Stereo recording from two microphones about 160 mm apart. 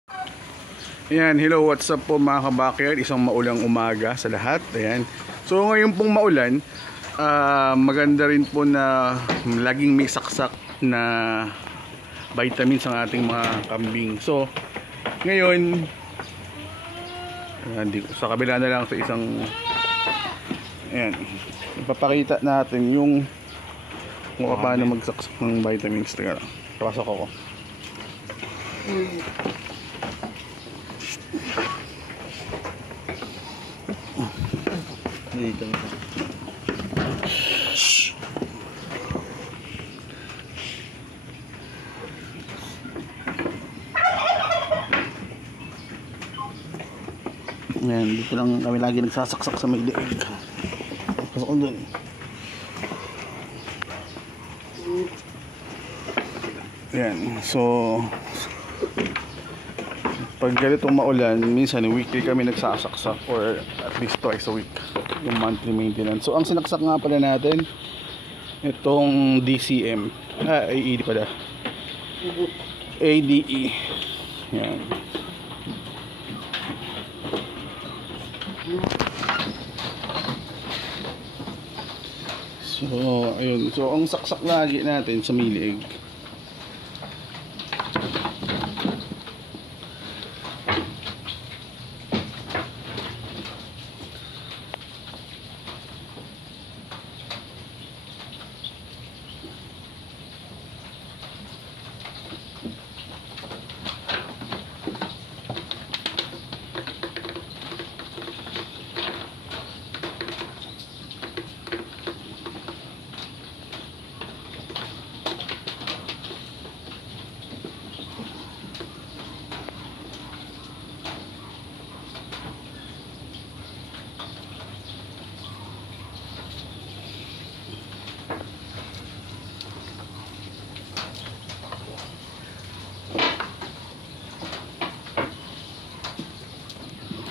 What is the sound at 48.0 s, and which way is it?
Speech, 10° left (ahead or behind).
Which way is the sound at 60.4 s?
5° left (ahead or behind).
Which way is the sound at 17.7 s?
10° right (ahead or behind).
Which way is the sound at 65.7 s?
30° right (ahead or behind).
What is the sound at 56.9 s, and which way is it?
Speech, 10° right (ahead or behind).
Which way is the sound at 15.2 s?
10° right (ahead or behind).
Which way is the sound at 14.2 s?
35° right (ahead or behind).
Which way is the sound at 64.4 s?
15° right (ahead or behind).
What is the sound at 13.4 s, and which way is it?
Speech, 25° right (ahead or behind).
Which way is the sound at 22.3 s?
10° right (ahead or behind).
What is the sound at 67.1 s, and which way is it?
Speech, 35° right (ahead or behind).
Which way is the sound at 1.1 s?
5° right (ahead or behind).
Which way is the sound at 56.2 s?
30° right (ahead or behind).